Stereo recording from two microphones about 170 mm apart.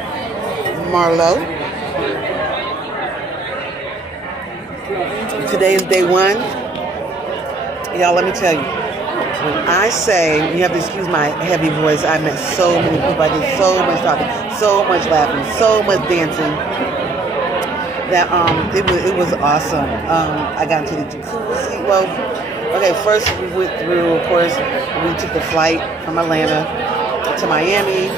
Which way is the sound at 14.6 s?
15° left (ahead or behind).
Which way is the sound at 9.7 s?
15° left (ahead or behind).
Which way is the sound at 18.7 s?
20° left (ahead or behind).